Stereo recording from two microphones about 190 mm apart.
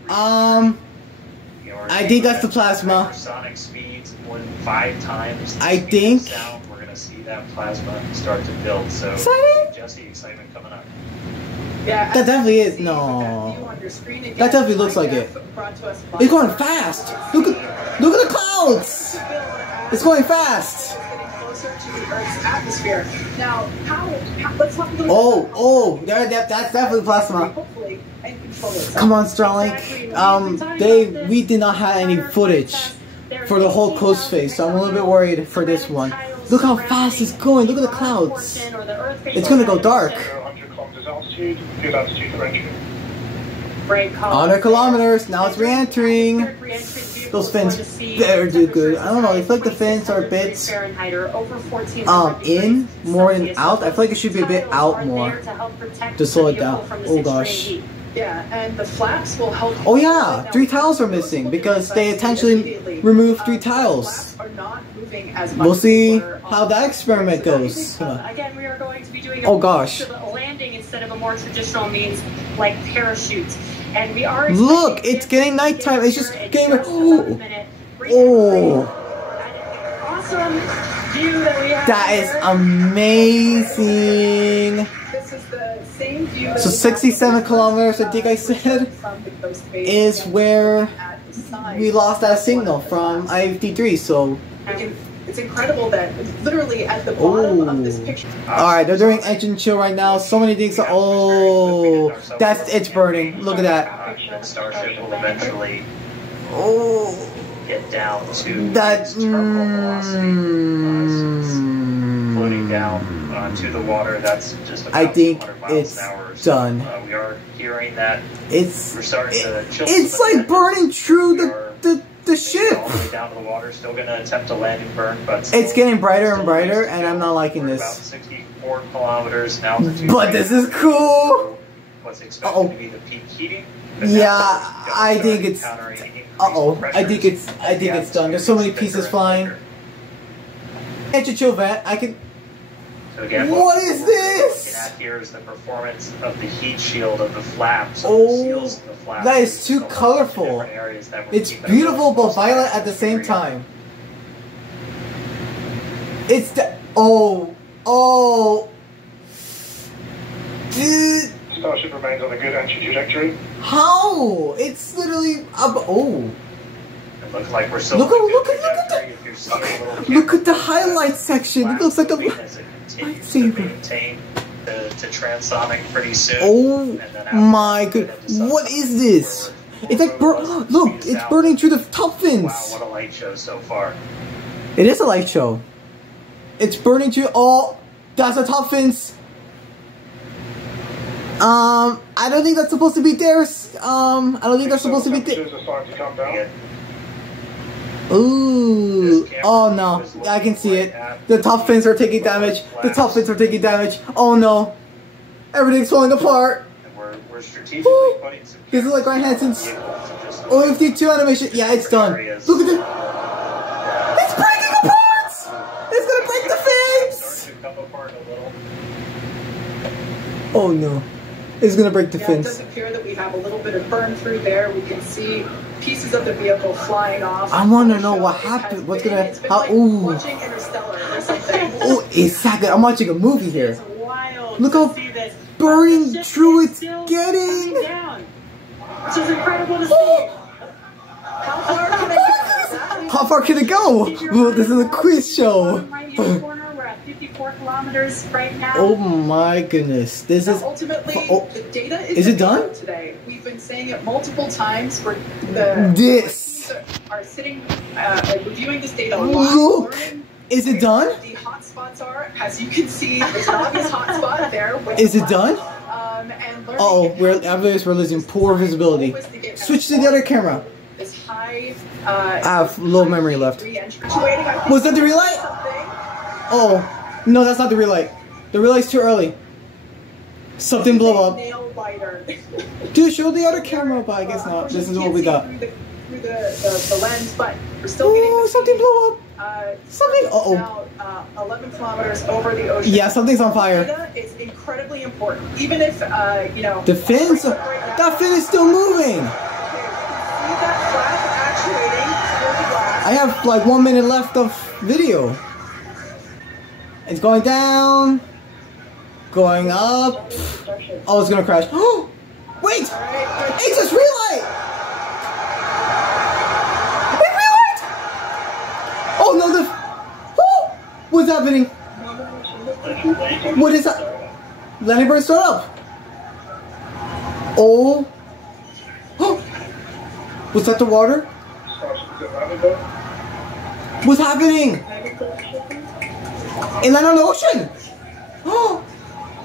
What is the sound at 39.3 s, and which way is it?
Speech, 20° right (ahead or behind).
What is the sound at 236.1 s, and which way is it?
Music, 15° right (ahead or behind).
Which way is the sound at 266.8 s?
40° left (ahead or behind).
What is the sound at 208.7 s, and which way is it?
Speech, 25° right (ahead or behind).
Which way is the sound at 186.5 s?
25° right (ahead or behind).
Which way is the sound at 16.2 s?
30° left (ahead or behind).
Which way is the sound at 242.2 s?
25° right (ahead or behind).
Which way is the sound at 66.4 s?
35° left (ahead or behind).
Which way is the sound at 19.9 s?
20° left (ahead or behind).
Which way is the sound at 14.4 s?
25° left (ahead or behind).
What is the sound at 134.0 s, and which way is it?
Speech, 15° right (ahead or behind).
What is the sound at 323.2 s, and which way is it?
A man's voice, 25° left (ahead or behind).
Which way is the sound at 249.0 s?
30° left (ahead or behind).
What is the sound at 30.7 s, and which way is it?
Speech, 25° left (ahead or behind).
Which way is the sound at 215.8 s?
15° right (ahead or behind).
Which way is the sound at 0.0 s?
45° left (ahead or behind).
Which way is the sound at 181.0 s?
25° right (ahead or behind).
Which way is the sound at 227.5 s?
20° right (ahead or behind).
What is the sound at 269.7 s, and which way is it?
Speech, 45° left (ahead or behind).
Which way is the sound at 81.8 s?
5° left (ahead or behind).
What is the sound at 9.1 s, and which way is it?
Speech, 45° left (ahead or behind).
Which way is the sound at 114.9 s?
15° right (ahead or behind).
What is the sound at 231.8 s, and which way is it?
A child's voice, 20° right (ahead or behind).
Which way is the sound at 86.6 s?
Centre (ahead or behind).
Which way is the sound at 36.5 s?
20° right (ahead or behind).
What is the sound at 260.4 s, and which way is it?
Speech, 35° left (ahead or behind).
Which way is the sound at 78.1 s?
Centre (ahead or behind).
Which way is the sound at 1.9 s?
40° left (ahead or behind).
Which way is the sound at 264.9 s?
35° left (ahead or behind).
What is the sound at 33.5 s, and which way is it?
Speech, 45° left (ahead or behind).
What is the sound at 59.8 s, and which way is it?
Speech, 25° left (ahead or behind).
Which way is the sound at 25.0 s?
35° left (ahead or behind).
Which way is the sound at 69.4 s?
10° left (ahead or behind).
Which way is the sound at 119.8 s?
10° right (ahead or behind).